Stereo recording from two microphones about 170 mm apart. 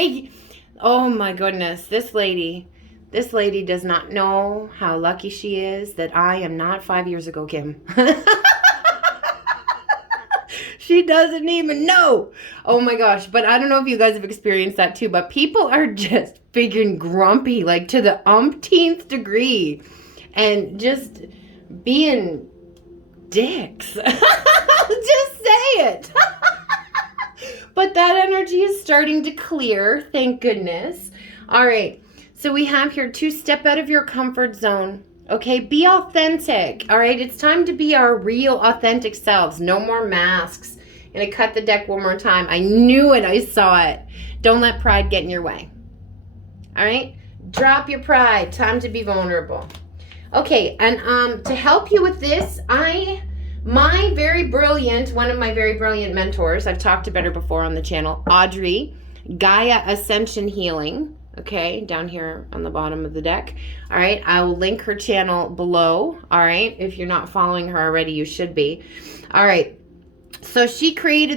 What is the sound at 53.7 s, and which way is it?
A woman's voice, 70° right (ahead or behind).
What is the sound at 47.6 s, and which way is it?
A woman's voice, 70° right (ahead or behind).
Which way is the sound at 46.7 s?
50° right (ahead or behind).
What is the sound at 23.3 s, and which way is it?
A woman's voice, 50° right (ahead or behind).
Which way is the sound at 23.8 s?
40° right (ahead or behind).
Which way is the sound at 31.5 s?
65° right (ahead or behind).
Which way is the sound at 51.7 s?
70° right (ahead or behind).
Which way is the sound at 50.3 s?
60° right (ahead or behind).